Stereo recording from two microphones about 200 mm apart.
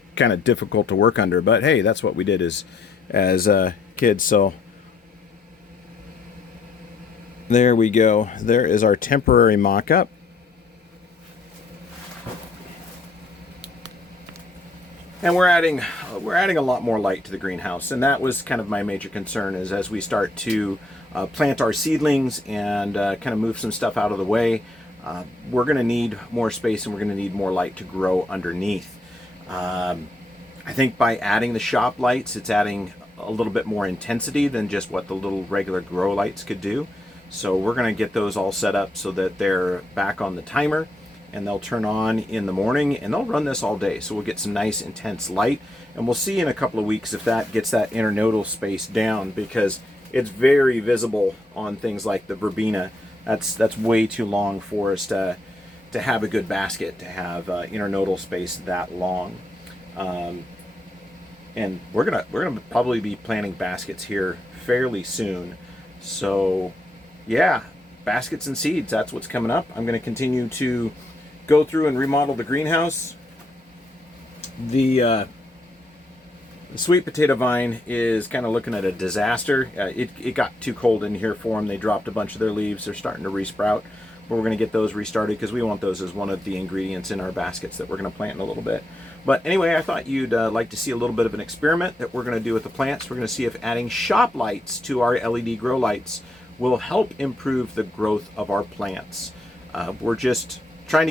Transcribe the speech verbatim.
kind of difficult to work under, but hey, that's what we did as as uh, kids. So there we go. There is our temporary mock-up. And we're adding we're adding a lot more light to the greenhouse, and that was kind of my major concern, is as we start to uh, plant our seedlings and uh, kind of move some stuff out of the way, uh, we're going to need more space and we're going to need more light to grow underneath. Um, I think by adding the shop lights, it's adding a little bit more intensity than just what the little regular grow lights could do. So we're going to get those all set up so that they're back on the timer, and they'll turn on in the morning, and they'll run this all day. So we'll get some nice intense light, and we'll see in a couple of weeks if that gets that internodal space down, because it's very visible on things like the verbena. That's that's way too long for us to to have a good basket, to have uh, internodal space that long. Um, and we're gonna we're gonna probably be planting baskets here fairly soon. So yeah, baskets and seeds, that's what's coming up. I'm going to continue to go through and remodel the greenhouse. The, uh, the sweet potato vine is kind of looking at a disaster. Uh, it, it got too cold in here for them. They dropped a bunch of their leaves. They're starting to resprout, but we're going to get those restarted because we want those as one of the ingredients in our baskets that we're going to plant in a little bit. But anyway, I thought you'd uh, like to see a little bit of an experiment that we're going to do with the plants. We're going to see if adding shop lights to our L E D grow lights will help improve the growth of our plants. Uh, we're just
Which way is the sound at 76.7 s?
20° left (ahead or behind).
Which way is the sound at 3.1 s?
50° left (ahead or behind).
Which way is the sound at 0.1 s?
65° left (ahead or behind).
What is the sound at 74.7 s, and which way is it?
Speech, 30° left (ahead or behind).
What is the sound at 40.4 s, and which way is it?
Speech, 5° left (ahead or behind).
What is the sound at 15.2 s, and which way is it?
Speech, 5° left (ahead or behind).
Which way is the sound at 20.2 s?
5° left (ahead or behind).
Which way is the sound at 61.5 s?
Centre (ahead or behind).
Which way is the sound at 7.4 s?
35° left (ahead or behind).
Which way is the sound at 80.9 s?
5° left (ahead or behind).